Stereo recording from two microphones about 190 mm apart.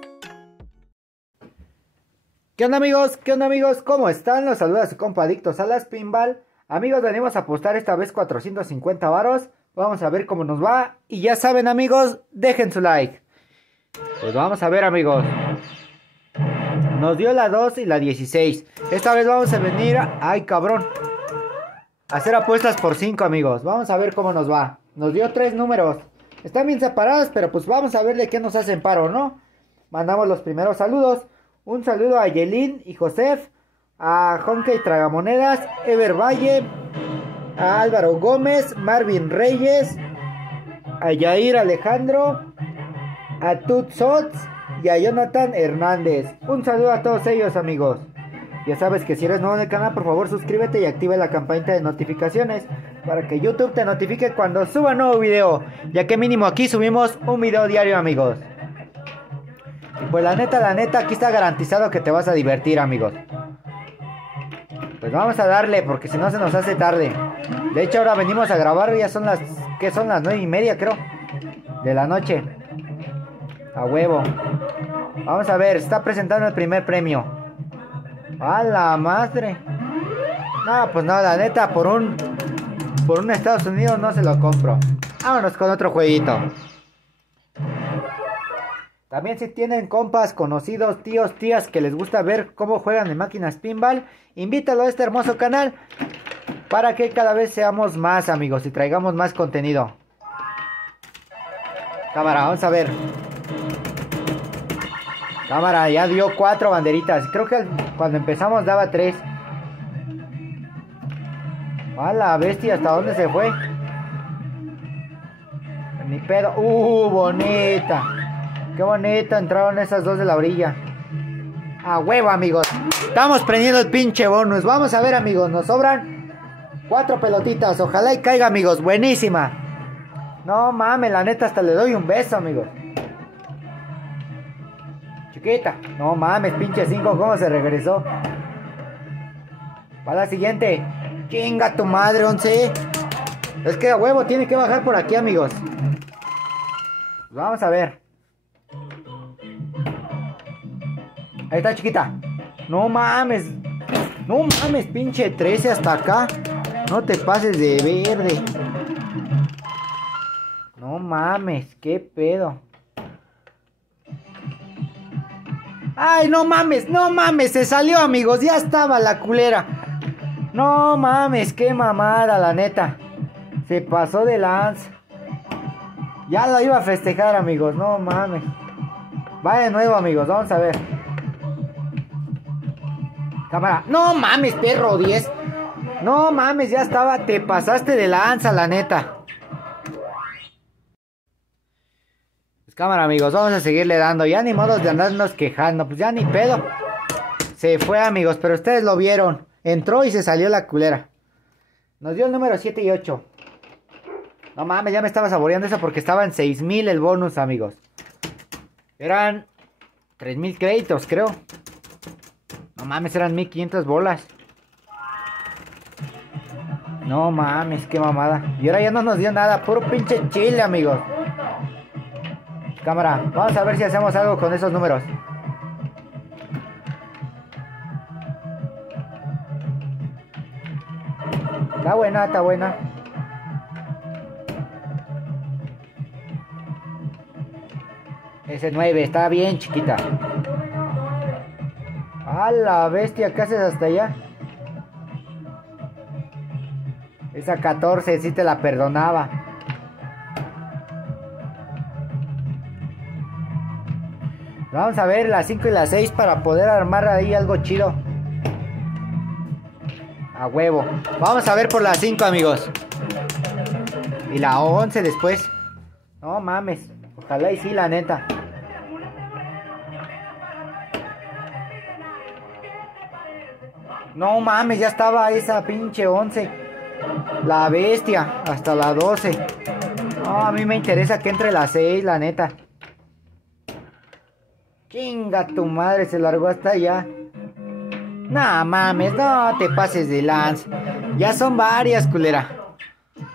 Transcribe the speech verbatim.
¿Qué onda amigos? ¿Qué onda amigos? ¿Cómo están? Los saluda su compa Adictos a las Pinball. Amigos, venimos a apostar esta vez cuatrocientos cincuenta varos. Vamos a ver cómo nos va. Y ya saben amigos, dejen su like. Pues vamos a ver amigos. Nos dio la dos y la dieciséis. Esta vez vamos a venir a... ¡Ay cabrón! A hacer apuestas por cinco amigos. Vamos a ver cómo nos va. Nos dio tres números. Están bien separados, pero pues vamos a ver de qué nos hacen paro, ¿no? Mandamos los primeros saludos. Un saludo a Yelin y Josef, a Honkey Tragamonedas, Ever Valle, a Álvaro Gómez, Marvin Reyes, a Yair Alejandro, a Tut Sots y a Jonathan Hernández. Un saludo a todos ellos amigos. Ya sabes que si eres nuevo en el canal, por favor suscríbete y activa la campanita de notificaciones para que YouTube te notifique cuando suba un nuevo video, ya que mínimo aquí subimos un video diario amigos. Y pues la neta, la neta, aquí está garantizado que te vas a divertir amigos. Pues vamos a darle porque si no se nos hace tarde. De hecho ahora venimos a grabar, ya son las, ¿qué son? Las nueve y media creo de la noche. A huevo. Vamos a ver, está presentando el primer premio. ¡A la madre! No, pues no, la neta, por un Por un Estados Unidos no se lo compro. Vámonos con otro jueguito. También si tienen compas, conocidos, tíos, tías que les gusta ver cómo juegan en máquinas pinball, invítalo a este hermoso canal para que cada vez seamos más amigos y traigamos más contenido. Cámara, vamos a ver. Cámara, ya dio cuatro banderitas. Creo que cuando empezamos daba tres. A la bestia, ¿hasta dónde se fue? Ni pedo. Uh, bonita. Qué bonita entraron esas dos de la orilla. A huevo amigos. Estamos prendiendo el pinche bonus. Vamos a ver amigos, nos sobran cuatro pelotitas. Ojalá y caiga amigos, buenísima. No mames, la neta hasta le doy un beso amigos. Chiquita. No mames, pinche cinco, cómo se regresó. Para la siguiente. Chinga tu madre, once. Es que a huevo tiene que bajar por aquí amigos. Vamos a ver. Ahí está chiquita. No mames. No mames, pinche trece hasta acá. No te pases de verde. No mames, qué pedo. Ay, no mames, no mames. Se salió amigos, ya estaba la culera. No mames, qué mamada la neta. Se pasó de lanza. Ya lo iba a festejar amigos, no mames. Va de nuevo amigos, vamos a ver. Cámara. No mames, perro, diez. No mames, ya estaba. Te pasaste de lanza, la neta. Pues cámara, amigos. Vamos a seguirle dando. Ya ni modos de andarnos quejando. Pues ya ni pedo. Se fue, amigos. Pero ustedes lo vieron. Entró y se salió la culera. Nos dio el número siete y ocho. No mames, ya me estaba saboreando eso porque estaba en seis mil el bonus, amigos. Eran tres mil créditos, creo. No mames, eran mil quinientas bolas. No mames, qué mamada. Y ahora ya no nos dio nada, puro pinche chile, amigos. Cámara, vamos a ver si hacemos algo con esos números. Está buena, está buena. Ese nueve, está bien chiquita. A la bestia, ¿qué haces hasta allá? Esa catorce, sí te la perdonaba. Vamos a ver las cinco y las seis para poder armar ahí algo chido. A huevo. Vamos a ver por las cinco amigos. Y la once después. No mames. Ojalá y sí, la neta. No mames, ya estaba esa pinche once. La bestia, hasta la doce. No, a mí me interesa que entre la seis, la neta. Chinga tu madre, se largó hasta allá. No mames, no te pases de lanza. Ya son varias, culera.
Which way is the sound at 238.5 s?
5° left (ahead or behind).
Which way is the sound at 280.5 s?
5° left (ahead or behind).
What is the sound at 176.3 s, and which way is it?
Speech, 10° left (ahead or behind).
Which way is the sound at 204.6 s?
15° right (ahead or behind).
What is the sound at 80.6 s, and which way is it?
Speech, 15° left (ahead or behind).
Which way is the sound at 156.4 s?
35° left (ahead or behind).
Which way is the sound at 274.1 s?
10° left (ahead or behind).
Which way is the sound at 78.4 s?
5° left (ahead or behind).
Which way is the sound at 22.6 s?
Centre (ahead or behind).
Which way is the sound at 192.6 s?
10° left (ahead or behind).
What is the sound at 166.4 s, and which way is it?
A man's voice, 10° right (ahead or behind).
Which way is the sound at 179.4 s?
10° left (ahead or behind).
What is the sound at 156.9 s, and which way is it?
Speech, 15° left (ahead or behind).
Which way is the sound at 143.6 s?
Centre (ahead or behind).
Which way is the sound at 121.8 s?
10° left (ahead or behind).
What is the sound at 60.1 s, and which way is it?
Speech, 5° left (ahead or behind).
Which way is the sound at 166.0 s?
15° left (ahead or behind).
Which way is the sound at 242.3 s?
10° left (ahead or behind).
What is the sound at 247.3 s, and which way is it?
Speech, 10° left (ahead or behind).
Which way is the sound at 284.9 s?
10° left (ahead or behind).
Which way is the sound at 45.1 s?
15° right (ahead or behind).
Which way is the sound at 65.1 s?
5° left (ahead or behind).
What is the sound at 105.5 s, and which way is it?
Speech, 10° left (ahead or behind).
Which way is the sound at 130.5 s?
10° left (ahead or behind).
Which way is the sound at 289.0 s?
10° right (ahead or behind).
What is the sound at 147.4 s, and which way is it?
Speech, 10° left (ahead or behind).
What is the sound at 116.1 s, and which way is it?
Speech, 10° left (ahead or behind).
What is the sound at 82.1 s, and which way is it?
Music, 35° left (ahead or behind).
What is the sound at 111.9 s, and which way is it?
Speech, 5° left (ahead or behind).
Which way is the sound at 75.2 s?
5° left (ahead or behind).